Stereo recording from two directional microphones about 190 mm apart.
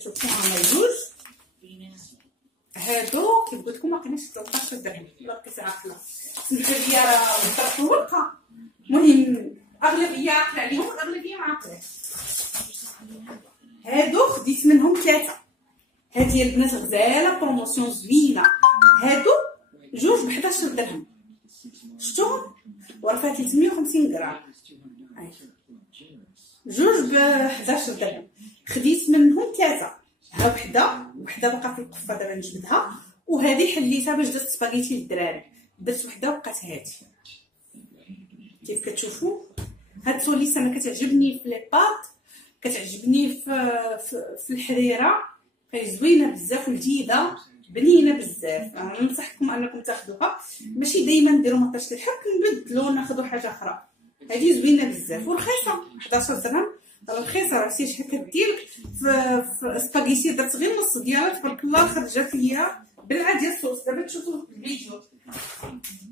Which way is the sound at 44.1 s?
35° left (ahead or behind).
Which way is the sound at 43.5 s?
40° left (ahead or behind).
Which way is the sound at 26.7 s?
45° left (ahead or behind).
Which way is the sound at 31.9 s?
40° left (ahead or behind).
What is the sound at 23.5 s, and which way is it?
A woman's voice, 40° left (ahead or behind).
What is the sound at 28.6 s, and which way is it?
A woman's voice, 35° left (ahead or behind).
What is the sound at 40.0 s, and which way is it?
A woman's voice, 40° left (ahead or behind).